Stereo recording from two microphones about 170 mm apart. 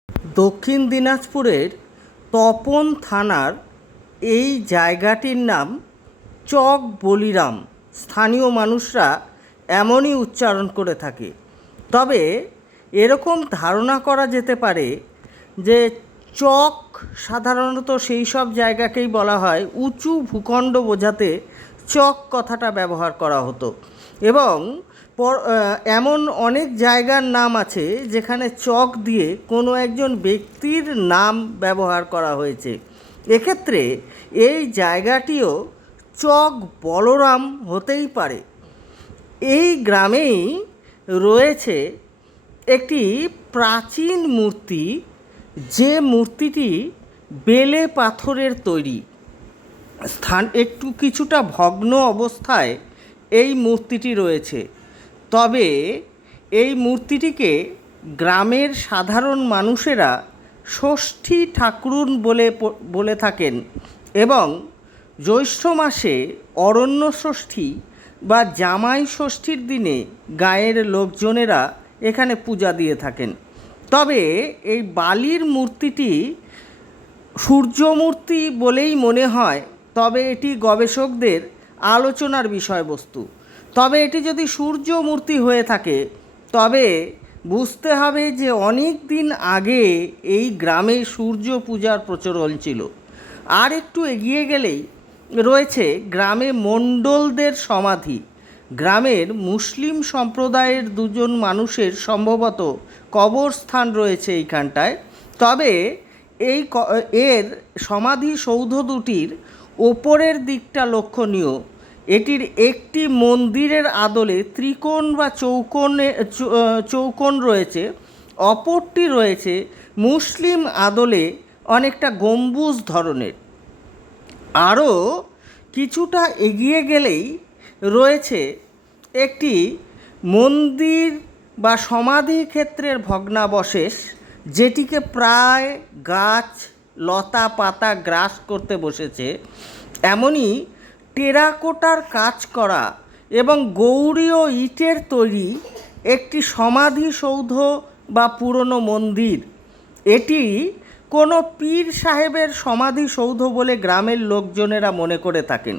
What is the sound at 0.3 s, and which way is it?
Speech, 20° left (ahead or behind).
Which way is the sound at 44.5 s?
10° left (ahead or behind).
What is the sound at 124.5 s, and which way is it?
A woman's voice, 10° left (ahead or behind).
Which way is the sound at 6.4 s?
15° left (ahead or behind).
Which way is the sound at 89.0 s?
10° left (ahead or behind).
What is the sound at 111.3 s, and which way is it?
A woman's voice, 5° left (ahead or behind).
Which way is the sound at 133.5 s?
10° left (ahead or behind).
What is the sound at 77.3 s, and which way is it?
Speech, 15° left (ahead or behind).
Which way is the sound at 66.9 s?
5° left (ahead or behind).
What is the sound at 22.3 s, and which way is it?
Speech, 10° left (ahead or behind).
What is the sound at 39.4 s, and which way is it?
Speech, 15° left (ahead or behind).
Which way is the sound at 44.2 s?
Centre (ahead or behind).